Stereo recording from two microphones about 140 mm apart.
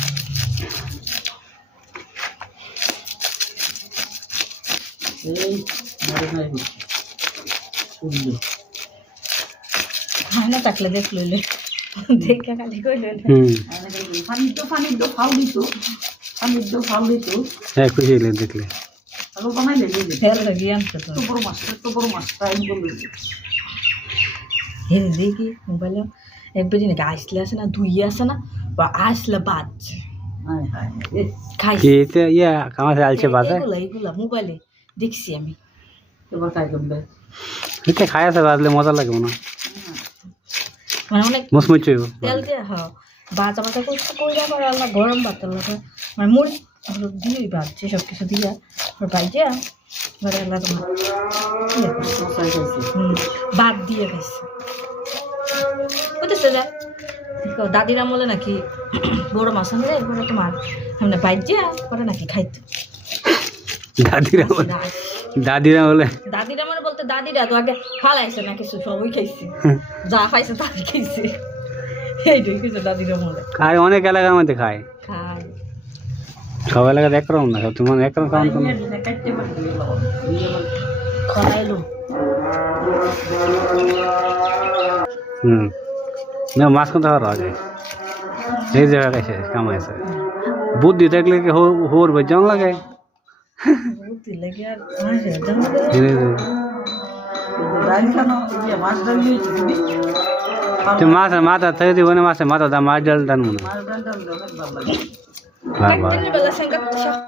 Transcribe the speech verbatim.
এই মারামারি হচ্ছে শুনলো খায় না থাকলে দেখ লইলে দেখে খালি কই লইলে পানি তো পানি তো খাও দিত পানি তো খাও দিত হ্যাঁ খুশি হইলেন দেখলে আলো বানাইলে দিলে ফের লাগি আনতে তো বড় মাছ তো বড় মাছ টাইম করলে হেন দেখি মোবাইলে একবার দিন আসলে আছে না দুই আছে না বা আসলে বাজছে হায় হায় খাইছে এটা ইয়া কামা চালছে বাজে এগুলা এগুলা মোবাইলে দেখছি আমি এবার খাই করবে এটা খায়াছে বাজলে মজা লাগে না মানে অনেক মসমুচ হইব তেল দিয়ে হ্যাঁ বাজা বাজা করতে কইরা করে আল্লাহ গরম ভাত লাগে মানে মুড়ি হলো দিই বাজছে সব কিছু দিয়া আর ভাইজা ঘরে আল্লাহ তোমার বাদ দিয়ে খাইছে বুঝতে যা দাদিরা বলে নাকি বড় মাছ আনলে এরপরে তোমার মানে ভাইজা করে নাকি খাইতো দাদিরা বলে দাদিরা বলে দাদিরা মানে বলতে দাদিরা তো আগে ফালাইছে না কিছু সবই খাইছে যা খাইছে তাই খাইছে এইটাই কিছু দাদিরা বলে খায় অনেক এলাকার মধ্যে খায় খায় সব এলাকাতে একরকম না সব তোমার একরকম কারণ কোন খাইলো হুম না মাছ কোন ধরা আছে এই জায়গা কাছে কামাইছে বুদ্ধি দেখলে কি হোর বজং লাগে বুদ্ধি লাগে আর মাছ জং লাগে রাইন খানো এই মাছ ডালি দিবি তো মাছ মাথা থেকে দিবো না মাছ মাথা দা মাছ ডাল দান মনে মাছ ডাল দান ভালো লাগে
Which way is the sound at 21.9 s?
Centre (ahead or behind).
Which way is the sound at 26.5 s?
45° left (ahead or behind).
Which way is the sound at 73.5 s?
5° right (ahead or behind).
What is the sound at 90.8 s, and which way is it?
Speech, 5° right (ahead or behind).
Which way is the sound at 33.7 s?
45° left (ahead or behind).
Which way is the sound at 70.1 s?
40° left (ahead or behind).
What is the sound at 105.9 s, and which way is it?
Speech, 45° left (ahead or behind).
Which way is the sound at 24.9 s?
45° left (ahead or behind).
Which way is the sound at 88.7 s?
Centre (ahead or behind).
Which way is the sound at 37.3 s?
Centre (ahead or behind).